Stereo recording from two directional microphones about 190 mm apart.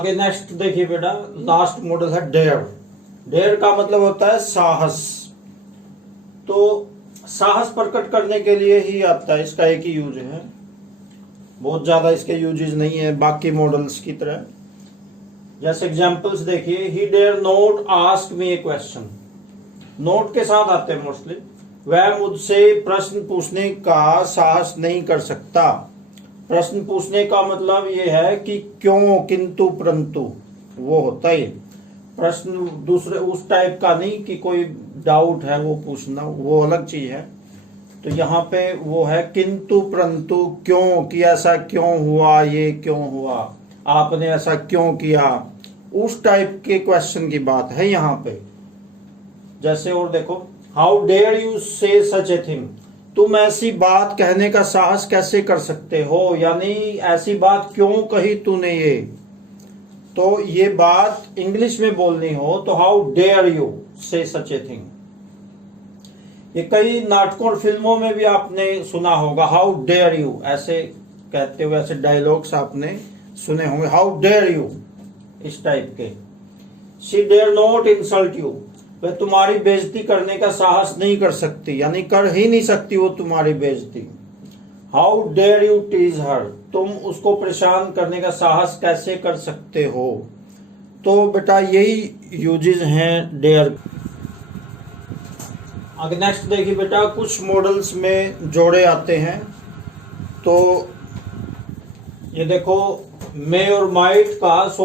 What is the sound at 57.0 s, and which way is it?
Speech, 50° right (ahead or behind).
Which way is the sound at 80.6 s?
50° right (ahead or behind).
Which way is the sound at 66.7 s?
50° right (ahead or behind).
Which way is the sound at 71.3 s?
50° right (ahead or behind).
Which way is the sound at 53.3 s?
40° right (ahead or behind).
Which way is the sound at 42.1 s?
55° right (ahead or behind).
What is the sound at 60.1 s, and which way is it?
Speech, 50° right (ahead or behind).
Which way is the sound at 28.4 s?
45° right (ahead or behind).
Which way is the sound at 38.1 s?
50° right (ahead or behind).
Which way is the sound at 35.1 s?
50° right (ahead or behind).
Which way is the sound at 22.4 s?
35° right (ahead or behind).